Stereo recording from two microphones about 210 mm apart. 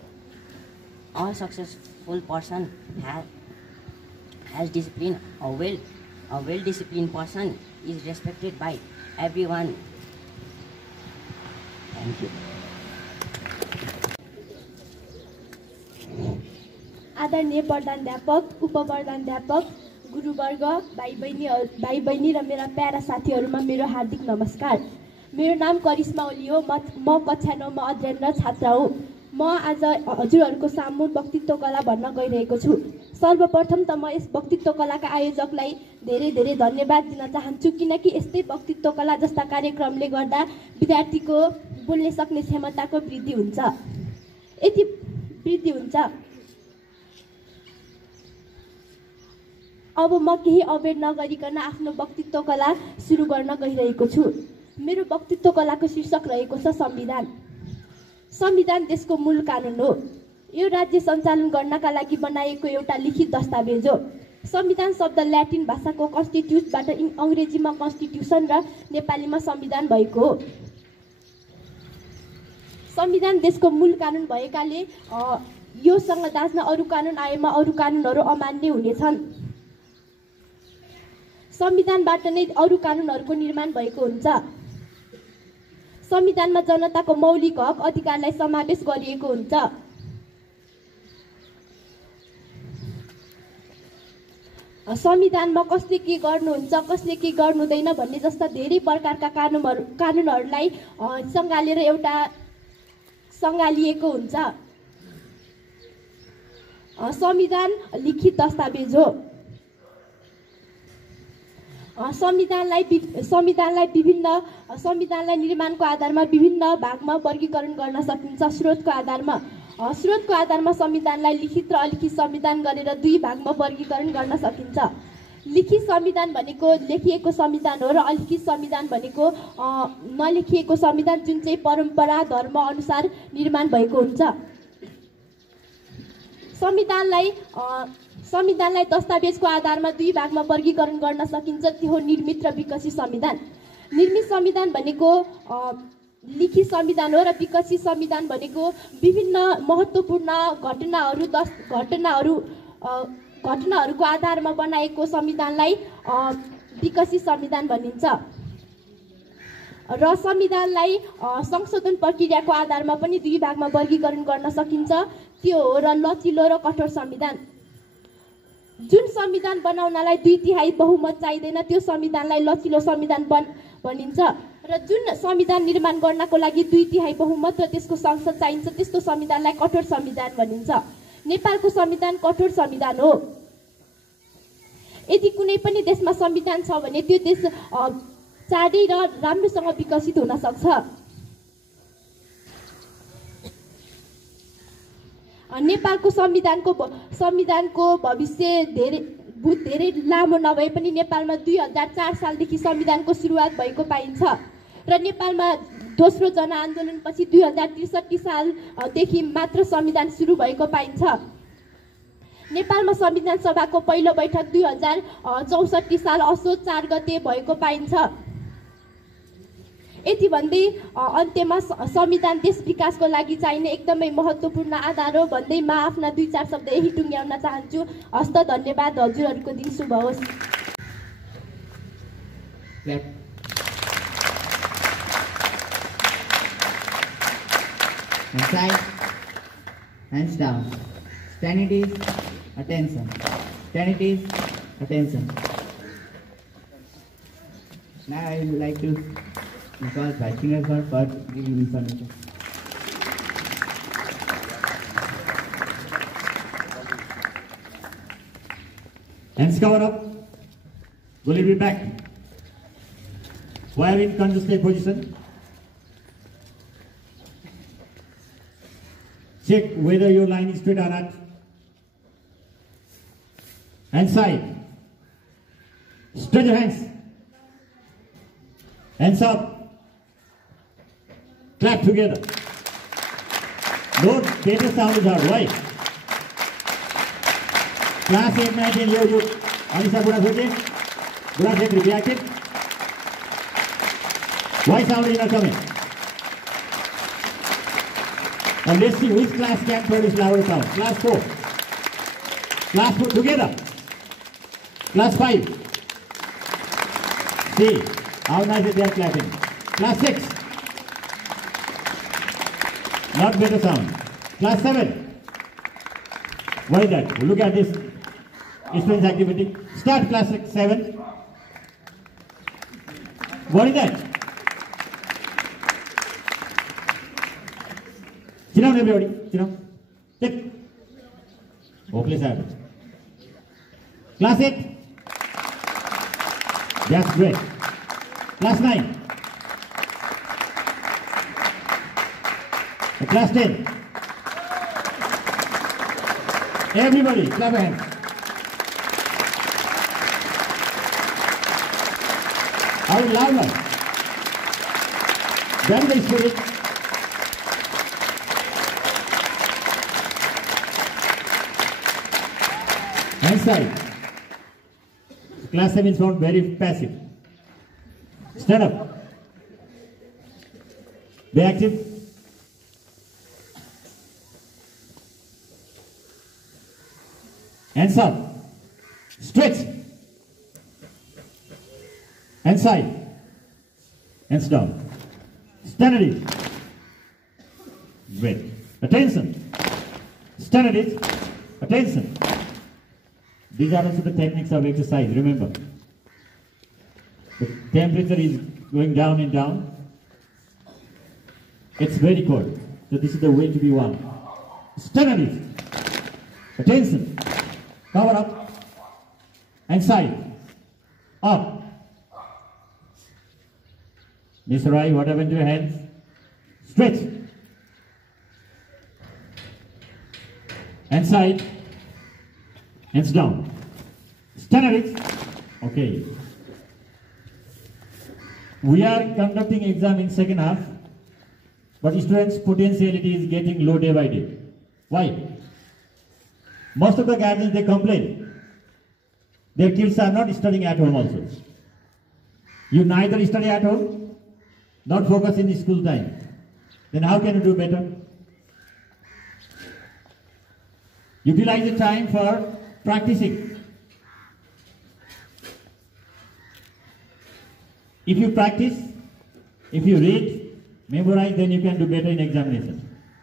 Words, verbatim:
A successful person has has discipline. A well a well-disciplined person is respected by everyone. Thank you. आदरणीय प्रधानाध्यापक, उपप्रधानाध्यापक, गुरुवर्ग, भाइ बहिनी भाइ बहिनी र मेरा प्यारा साथीहरुमा मेरो हार्दिक नमस्कार। मेरो नाम करिश्मा ओली हो। म कक्षा नौ मा अध्ययनरत छात्रा हुँ। म आज हजुरहरुको सामु वक्तित्व कला भन्न गइरहेको छु। सर्वप्रथम त म यस वक्तित्व कलाका आयोजकलाई धेरै धेरै धन्यवाद दिन चाहन्छु, किनकि यस्तै वक्तित्व कला जस्ता कार्यक्रमले गर्दा विद्यार्थीको बोल्ने सक्ने क्षमताको वृद्धि हुन्छ। यति वृद्धि हुन्छ। अब म केही अबेर नगरिकन आफ्नो वक्तित्व कला सुरु गर्न गइरहेको छु। मेरो वक्तित्व कलाको शीर्षक रहेको छ संविधान। संविधान देशको मूल कानुन हो। यो राज्य सञ्चालन गर्नका लागि बनाएको एउटा लिखित दस्तावेज हो। संविधान शब्द ल्याटिन भाषाको कन्स्टिट्युटबाट अंग्रेजीमा कन्स्टिट्युसन र नेपालीमा संविधान भएको हो। संविधान देशको मूल कानुन भएकाले योसँग दाँच्न अरु कानुन आएमा अरु कानुनहरू अमान्य हुनेछन्। संविधानबाट नै अरु कानुनहरूको निर्माण भएको हुन्छ। संविधानमा जनताको मौलिक हक अधिकारलाई समावेश गरिएको हुन्छ। संविधानमा कसले के गर्नुहुन्छ, कसले के गर्नुहुँदैन भन्ने जस्ता धेरै प्रकारका कानुनहरू कानुनहरूलाई सँगालेर एउटा सँगालिएको हुन्छ। संविधान लिखित दस्तावेज हो। संविधानलाई संविधानलाई विभिन्न संविधानलाई निर्माणको आधारमा विभिन्न भागमा वर्गीकरण गर्न सकिन्छ। स्रोतको आधारमा स्रोतको आधारमा संविधानलाई लिखित र अलिखित संविधान गरेर दुई भागमा वर्गीकरण गर्न सकिन्छ। लिखित संविधान भनेको लेखिएको संविधान हो र अलिखित संविधान भनेको नलेखिएको संविधान जुन चाहिँ परम्परा धर्म अनुसार निर्माण भएको हुन्छ। संविधानलाई संविधानलाई दस्तावेजको आधारमा दुई भागमा वर्गीकरण गर्न सकिन्छ। त्यो हो निर्मित र विकसित संविधान। निर्मित संविधान भनेको लिखित संविधान हो र विकसित संविधान भनेको विभिन्न महत्त्वपूर्ण घटनाहरू दस घटनाहरू घटनाहरूको आधारमा बनाएको संविधानलाई विकसित संविधान भनिन्छ। र संविधानलाई संशोधन प्रक्रियाको आधारमा पनि दुई भागमा वर्गीकरण गर्न सकिन्छ। त्यो हो र लचिलो र कठोर संविधान। जुन संविधान बनाउनलाई दुई तिहाई बहुमत चाहिँदैन त्यो संविधानलाई लचिलो संविधान बन भनिन्छ। र जुन संविधान निर्माण गर्नको लागि दुई तिहाई बहुमत र त्यसको संसद चाहिन्छ त्यस्तो संविधानलाई कठोर संविधान भनिन्छ। नेपालको संविधान कठोर संविधान हो। यदि कुनै पनि देशमा संविधान छ भने त्यो देश चाँडै र राम्रोसँग विकसित हुन सक्छ। नेपालको संविधानको संविधानको भविष्य धेरै धेरै लामो नभए पनि नेपालमा दुई हजार चार सालदेखि संविधानको सुरुवात भएको पाइन्छ र नेपालमा दोस्रो जनआन्दोलनपछि दुई हजार त्रिसठी सालदेखि मात्र संविधान सुरु भएको पाइन्छ। नेपालमा संविधान सभाको पहिलो बैठक दुई हजार चौसठी साल असोज चार गते भएको पाइन्छ। यति भन्दै अन्त्यमा संविधान देश विकासको लागि चाहिने एकदमै महत्त्वपूर्ण आधार हो भन्दै म आफ्ना दुई चार शब्द यही टुङ्ग्याउन चाहन्छु। हस्त धन्यवाद। हजुरहरूको दिन शुभ होस्। Hands down. Stand it is attention. Stand it is attention. Now I would like to call Vice Principal for giving information. Hands cover up. Will you be back? Wire in congested position. Check whether your line is straight or not. Hand side. Stretch your hands. Hands up. Clap together. Don't get a sound is hard. Why? Class eight, nine, ten, yo, yo. Anissa, Buddha, Sote. Buddha, Sote, reacted. Why sound is not coming? And let's see which class can produce louder sound. Class four. Class four together. Class five. See how nice they are clapping. Class six. Not better sound. Class seven. What is that? Look at this students' activity. Start class seven. What is that? Sit down, everybody. Sit down. Sit. Oh, please have it. Class eight. That's great. Class nine. Class ten. Everybody, clap your hands. How louder? That is the spirit. Hand side. Class seven sound very passive. Stand up. Be active. Hands up. Stretch. Hands side. Hands down. Stand at it. Great. Attention. Stand at it. Attention. These are also the techniques of exercise, remember. The temperature is going down and down. It's very cold. So this is the way to be warm. Stand at it. Attention. Cover up. And side. Up. Mister Rai, what happened to your hands? Stretch. And side. Hands down. Stand at it. Okay. We are conducting exam in second half, but students' potentiality is getting low day by day. Why? Most of the guardians, they complain. Their kids are not studying at home also. You neither study at home, not focus in the school time. Then how can you do better? Utilize the time for practicing. If you practice, if you read, memorize, then you can do better in examination.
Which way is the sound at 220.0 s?
25° right (ahead or behind).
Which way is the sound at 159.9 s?
25° right (ahead or behind).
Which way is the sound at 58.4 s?
25° right (ahead or behind).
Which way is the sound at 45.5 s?
25° right (ahead or behind).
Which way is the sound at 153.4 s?
25° right (ahead or behind).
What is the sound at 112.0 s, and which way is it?
A woman's voice, 25° right (ahead or behind).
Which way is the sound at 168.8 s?
25° right (ahead or behind).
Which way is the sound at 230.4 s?
55° right (ahead or behind).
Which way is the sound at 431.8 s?
15° right (ahead or behind).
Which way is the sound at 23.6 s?
25° right (ahead or behind).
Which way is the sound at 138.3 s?
25° right (ahead or behind).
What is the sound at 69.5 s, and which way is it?
A woman's voice, 25° right (ahead or behind).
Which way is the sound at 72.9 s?
25° right (ahead or behind).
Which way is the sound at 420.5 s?
45° right (ahead or behind).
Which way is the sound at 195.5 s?
25° right (ahead or behind).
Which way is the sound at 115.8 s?
25° right (ahead or behind).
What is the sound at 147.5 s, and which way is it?
Speech, 25° right (ahead or behind).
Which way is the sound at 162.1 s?
25° right (ahead or behind).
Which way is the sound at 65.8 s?
15° right (ahead or behind).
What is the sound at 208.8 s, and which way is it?
A woman's voice, 25° right (ahead or behind).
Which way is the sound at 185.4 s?
25° right (ahead or behind).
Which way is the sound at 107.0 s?
25° right (ahead or behind).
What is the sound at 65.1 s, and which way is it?
A woman's voice, 25° right (ahead or behind).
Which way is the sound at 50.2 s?
25° right (ahead or behind).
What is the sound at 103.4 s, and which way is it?
A woman's voice, 25° right (ahead or behind).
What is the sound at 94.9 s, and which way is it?
A woman's voice, 25° right (ahead or behind).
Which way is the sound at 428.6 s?
10° right (ahead or behind).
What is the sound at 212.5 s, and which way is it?
A woman's voice, 25° right (ahead or behind).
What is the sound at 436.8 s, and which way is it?
A man's voice, 15° right (ahead or behind).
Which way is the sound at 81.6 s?
25° right (ahead or behind).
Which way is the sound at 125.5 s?
25° right (ahead or behind).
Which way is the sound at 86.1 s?
25° right (ahead or behind).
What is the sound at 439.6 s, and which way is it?
A man's voice, centre (ahead or behind).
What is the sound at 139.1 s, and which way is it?
Speech, 25° right (ahead or behind).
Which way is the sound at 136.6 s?
25° right (ahead or behind).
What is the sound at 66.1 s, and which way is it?
A woman's voice, 25° right (ahead or behind).